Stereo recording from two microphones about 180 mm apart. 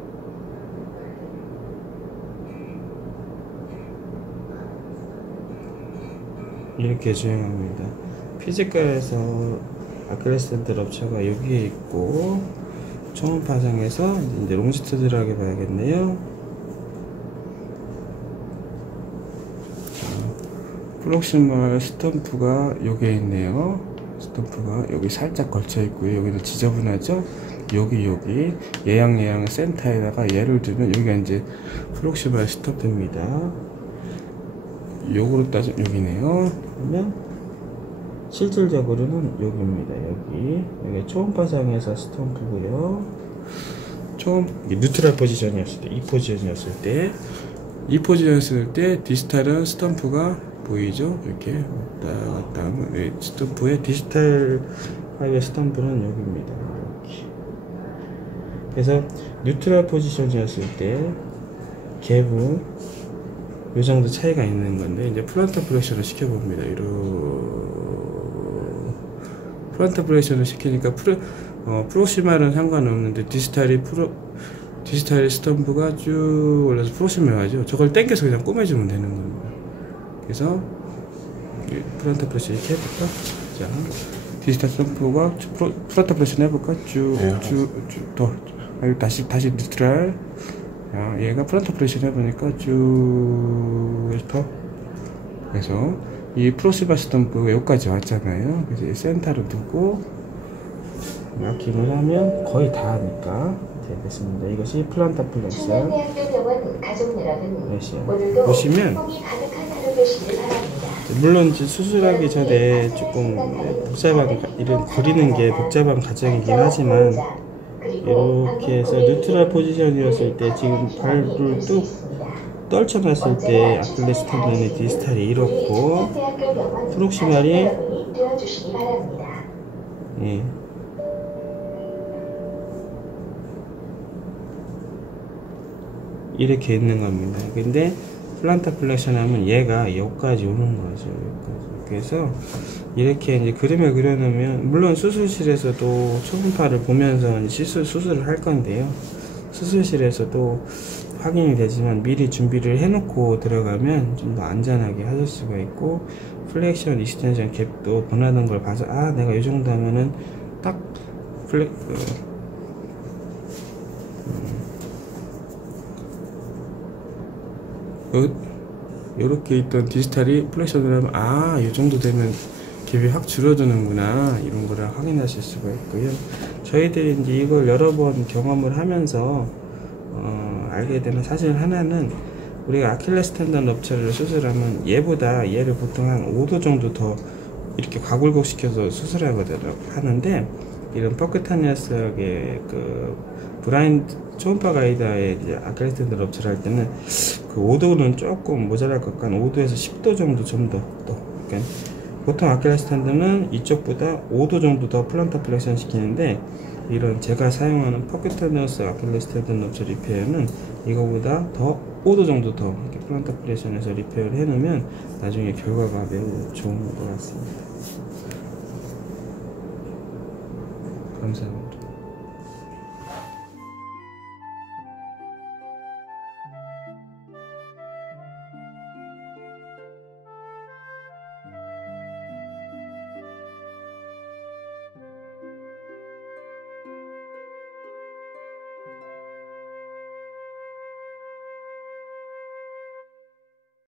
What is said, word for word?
이렇게 조형합니다. 피지컬에서 아킬레스 드롭차가 여기에 있고, 초음파상에서 이제 롱지투드하게 봐야겠네요. 프록시멀 스탬프가 여기에 있네요. 스탬프가 여기 살짝 걸쳐 있고요. 여기는 지저분하죠? 여기 여기 예양 예양 센터에다가 얘를 두면 여기가 이제 프록시멀 스탬프입니다. 요거로 따지면 여기네요. 그러면 실질적으로는 여기입니다. 여기 여기 초음파상에서 스탬프고요. 초음 뉴트럴 포지션이었을 때, 이 포지션이었을 때, 이 포지션이었을 때 디지털은 스탬프가 보이죠? 이렇게 왔다 갔다 하면 스탬프의 디지털 하이웨이 스탬프는 여기입니다. 이렇게. 그래서 뉴트럴 포지션이었을 때 갭은 요 정도 차이가 있는 건데, 이제 플란터 프레셔를 시켜봅니다. 이런 플란터 프레셔를 시키니까 프로, 어, 프록시말은 상관없는데 디지털이 프로 디지털 스탬프가 쭉 올라서 프록시말 하죠. 저걸 땡겨서 그냥 꼬매주면 되는 겁니다. 그래서 플란터 프레셔 이렇게 해볼까? 자, 디지털 스탬프가 플란터 프레셔 해볼까? 쭉 쭉 쭉 더 다시 다시 뉴트럴. 자, 얘가 플란터 프레셔 해보니까 쭉 더. 그래서 이 프록시멀 스탬프가 여기까지 왔잖아요. 그래서 이 센터로 두고 마킹을 하면 거의 다 하니까 되겠습니다. 이것이 플란터 프레셔. 보시면 물론 이제 수술하기 전에 조금 복잡한 이런 그리는 게 복잡한 과정이긴 하지만, 이렇게 해서 뉴트럴 포지션이었을 때 지금 발을 뚝 떨쳐놨을 때 아킬레스 텐던의 디스탈이 이렇고, 프록시멀이 예. 이렇게 있는 겁니다. 근데 플란터 플렉션 하면 얘가 여기까지 오는 거죠. 여기까지. 그래서 이렇게 이제 그림을 그려놓으면, 물론 수술실에서도 초음파를 보면서 시술, 수술을 할 건데요. 수술실에서도 확인이 되지만 미리 준비를 해놓고 들어가면 좀 더 안전하게 하실 수가 있고, 플렉션, 익스텐션 갭도 원하는 걸 봐서, 아, 내가 이 정도 하면은 딱 플렉, 어, 음, 요렇게 있던 디지털이 플렉션을 하면, 아, 이 정도 되면 갭이 확 줄어드는구나, 이런 거를 확인하실 수가 있고요. 저희들이 이제 이걸 여러 번 경험을 하면서 어, 알게 되는 사실 하나는, 우리가 아킬레스 텐던 럽처를 수술하면 얘보다 얘를 보통 한 오 도 정도 더 이렇게 가굴곡 시켜서 수술하거든요. 하는데, 이런 퍼큐타니아스하게 그 브라인드 초음파 가이드에 이제 아킬레스 텐던 럽처를 할 때는 그 오 도는 조금 모자랄 것 같고, 한 오 도에서 십 도 정도 좀 더 또. 그러니까 보통 아킬레스 텐던은 이쪽보다 오 도 정도 더 플란터 플렉션 시키는데, 이런 제가 사용하는 퍼큐타니아스 아킬레스 텐던 럽처 리페어는 이거보다 더 오 도 정도 더 이렇게 플란터 플렉션에서 리페어를 해놓으면 나중에 결과가 매우 좋은 것 같습니다. 감사합니다.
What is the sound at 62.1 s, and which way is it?
Speech, 40° right (ahead or behind).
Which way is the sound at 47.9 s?
70° right (ahead or behind).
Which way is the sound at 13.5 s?
55° right (ahead or behind).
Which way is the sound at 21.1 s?
55° right (ahead or behind).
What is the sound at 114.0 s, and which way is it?
Speech, 45° right (ahead or behind).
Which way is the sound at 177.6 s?
55° right (ahead or behind).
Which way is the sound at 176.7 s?
60° right (ahead or behind).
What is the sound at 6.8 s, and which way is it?
Speech, 50° right (ahead or behind).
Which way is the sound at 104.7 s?
30° right (ahead or behind).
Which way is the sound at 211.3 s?
55° right (ahead or behind).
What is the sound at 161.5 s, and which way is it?
Speech, 55° right (ahead or behind).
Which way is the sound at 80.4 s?
70° right (ahead or behind).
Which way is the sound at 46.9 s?
60° right (ahead or behind).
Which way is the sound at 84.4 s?
60° right (ahead or behind).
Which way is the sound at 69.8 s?
70° right (ahead or behind).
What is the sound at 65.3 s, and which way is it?
Speech, 70° right (ahead or behind).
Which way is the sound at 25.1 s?
55° right (ahead or behind).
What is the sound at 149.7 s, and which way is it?
A man's voice, 55° right (ahead or behind).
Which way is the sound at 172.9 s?
70° right (ahead or behind).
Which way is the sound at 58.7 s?
40° right (ahead or behind).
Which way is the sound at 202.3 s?
55° right (ahead or behind).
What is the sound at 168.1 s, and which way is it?
Speech, 70° right (ahead or behind).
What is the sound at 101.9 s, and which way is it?
Speech, 35° right (ahead or behind).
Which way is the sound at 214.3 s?
55° right (ahead or behind).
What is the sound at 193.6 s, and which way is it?
Speech, 55° right (ahead or behind).